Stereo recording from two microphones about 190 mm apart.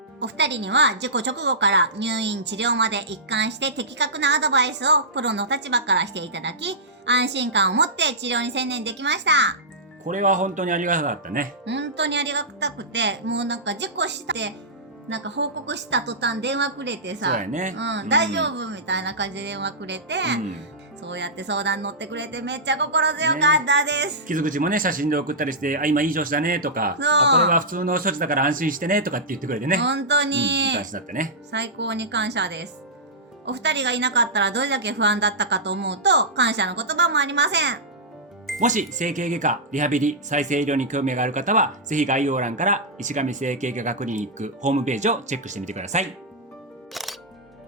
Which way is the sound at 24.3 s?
45° right (ahead or behind).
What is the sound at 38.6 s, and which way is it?
Speech, 40° right (ahead or behind).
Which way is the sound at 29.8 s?
65° right (ahead or behind).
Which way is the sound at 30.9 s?
45° right (ahead or behind).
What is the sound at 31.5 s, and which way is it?
A woman's voice, 65° right (ahead or behind).